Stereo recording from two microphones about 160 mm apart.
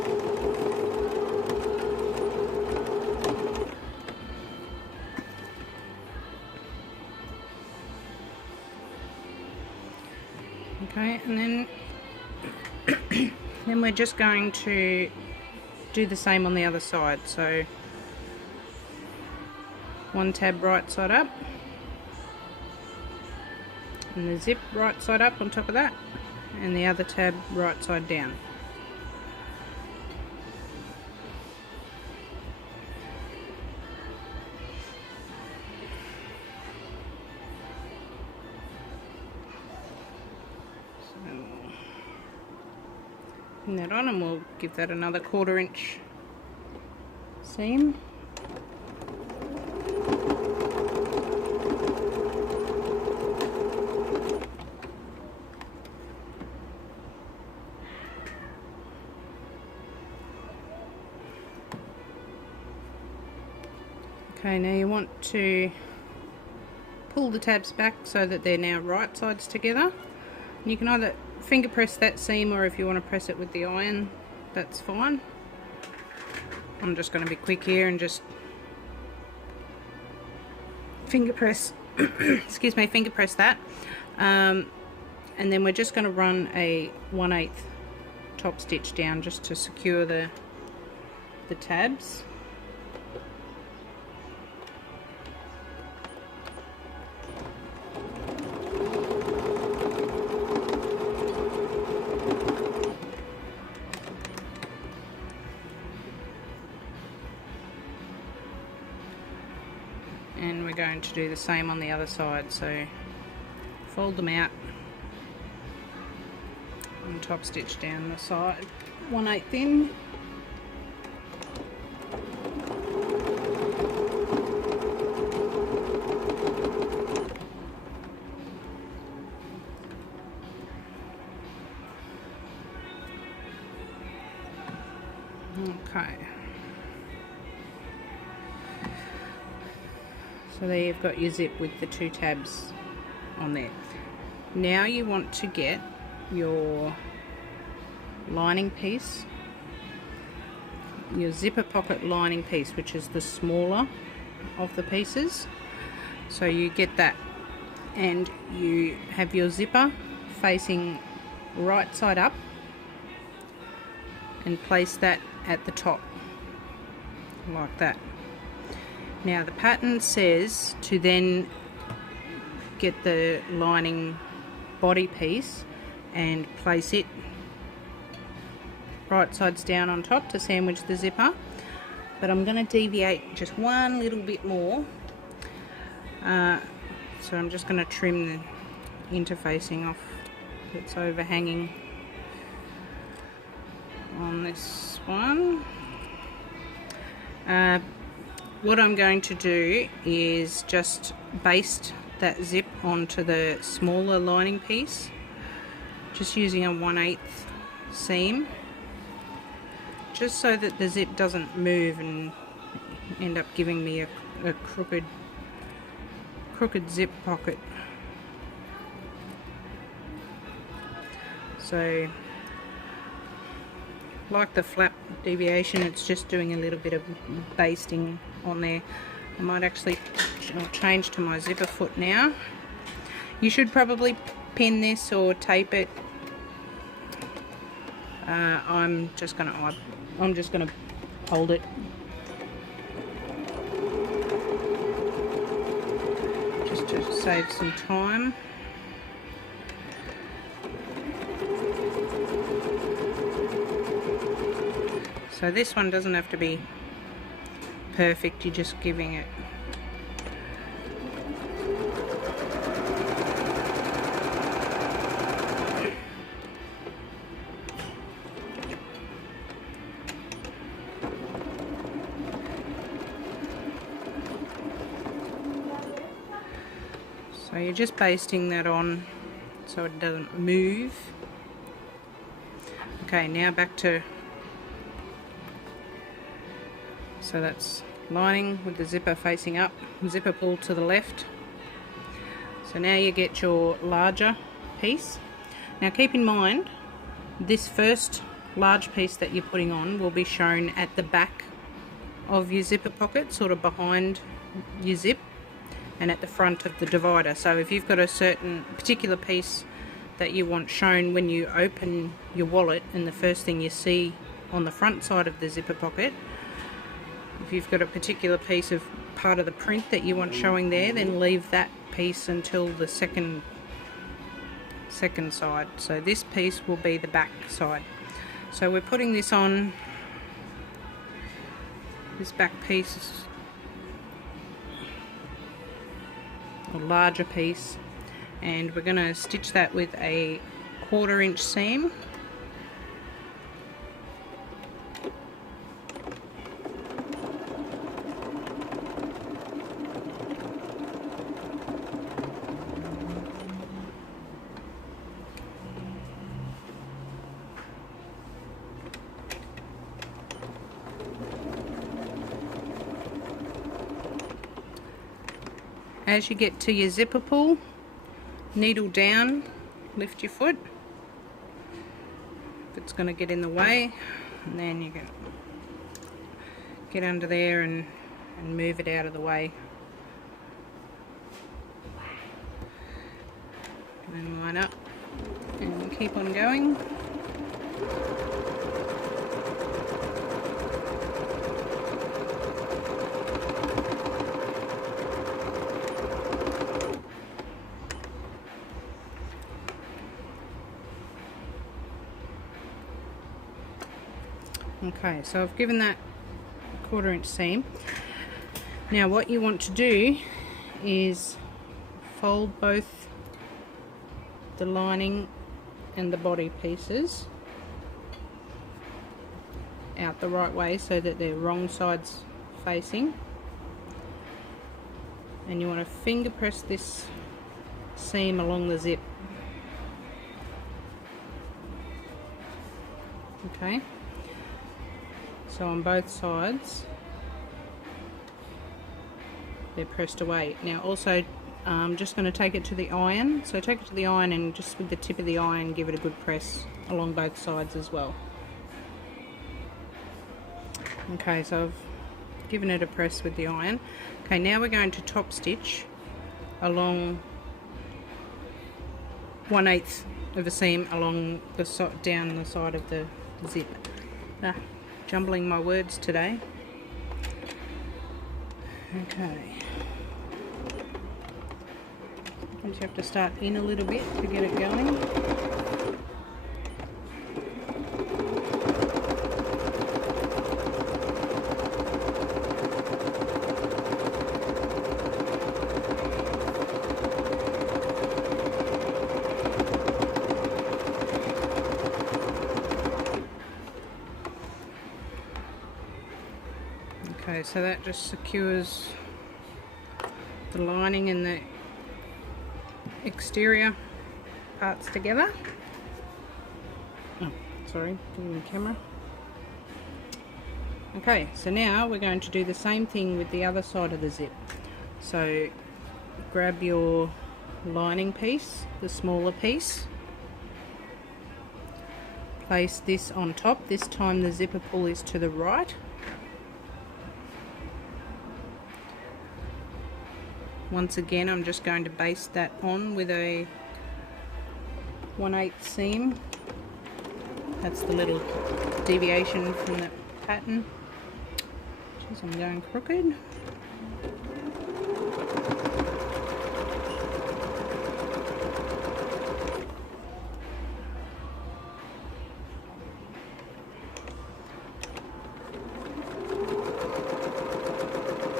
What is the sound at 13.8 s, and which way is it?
Speech, 90° left.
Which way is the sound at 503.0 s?
80° left.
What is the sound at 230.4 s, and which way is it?
Speech, 65° left (ahead or behind).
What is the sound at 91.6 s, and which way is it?
Speech, 65° left (ahead or behind).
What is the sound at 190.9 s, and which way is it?
Speech, 60° left (ahead or behind).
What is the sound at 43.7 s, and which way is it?
Speech, 60° left (ahead or behind).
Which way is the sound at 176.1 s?
70° left (ahead or behind).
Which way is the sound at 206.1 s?
75° left (ahead or behind).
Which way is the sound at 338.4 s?
80° left.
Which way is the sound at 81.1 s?
80° left.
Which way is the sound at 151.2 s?
60° left (ahead or behind).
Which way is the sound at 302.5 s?
70° left (ahead or behind).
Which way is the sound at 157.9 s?
75° left (ahead or behind).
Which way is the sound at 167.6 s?
80° left.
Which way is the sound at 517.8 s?
40° left (ahead or behind).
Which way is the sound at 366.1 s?
85° left.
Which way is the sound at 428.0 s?
45° left (ahead or behind).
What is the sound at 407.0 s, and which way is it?
Speech, 50° left (ahead or behind).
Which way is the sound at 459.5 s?
75° left (ahead or behind).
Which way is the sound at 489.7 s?
30° right (ahead or behind).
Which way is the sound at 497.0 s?
80° left.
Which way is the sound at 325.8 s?
85° left.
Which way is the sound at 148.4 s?
55° left (ahead or behind).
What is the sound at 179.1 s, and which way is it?
Speech, 65° left (ahead or behind).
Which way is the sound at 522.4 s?
60° left (ahead or behind).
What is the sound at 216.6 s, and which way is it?
Speech, 70° left (ahead or behind).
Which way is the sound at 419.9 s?
40° left (ahead or behind).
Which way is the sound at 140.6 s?
55° left (ahead or behind).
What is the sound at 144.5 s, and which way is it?
Speech, 75° left (ahead or behind).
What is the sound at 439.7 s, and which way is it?
Speech, 35° left (ahead or behind).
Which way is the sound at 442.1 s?
45° left (ahead or behind).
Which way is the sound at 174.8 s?
60° left (ahead or behind).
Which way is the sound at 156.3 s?
80° left.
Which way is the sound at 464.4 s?
75° left (ahead or behind).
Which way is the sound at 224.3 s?
85° left.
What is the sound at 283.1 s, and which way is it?
Speech, 80° left.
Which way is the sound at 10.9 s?
65° left (ahead or behind).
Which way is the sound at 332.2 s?
75° left (ahead or behind).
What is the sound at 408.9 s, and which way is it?
Speech, 65° left (ahead or behind).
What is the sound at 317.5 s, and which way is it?
Speech, 80° left.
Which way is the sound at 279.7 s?
80° left.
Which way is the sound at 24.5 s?
55° left (ahead or behind).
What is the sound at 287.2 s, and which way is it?
Speech, 75° left (ahead or behind).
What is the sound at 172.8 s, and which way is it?
Speech, 70° left (ahead or behind).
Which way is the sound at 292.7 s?
75° left (ahead or behind).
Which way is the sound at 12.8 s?
80° left.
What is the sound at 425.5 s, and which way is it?
Speech, 40° left (ahead or behind).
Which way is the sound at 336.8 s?
60° left (ahead or behind).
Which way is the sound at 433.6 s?
45° left (ahead or behind).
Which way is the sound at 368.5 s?
80° left.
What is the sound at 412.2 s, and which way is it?
Speech, 55° left (ahead or behind).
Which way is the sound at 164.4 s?
80° left.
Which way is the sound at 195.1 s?
65° left (ahead or behind).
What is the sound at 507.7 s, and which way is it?
Speech, 40° left (ahead or behind).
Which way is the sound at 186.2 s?
80° left.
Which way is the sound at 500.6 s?
80° left.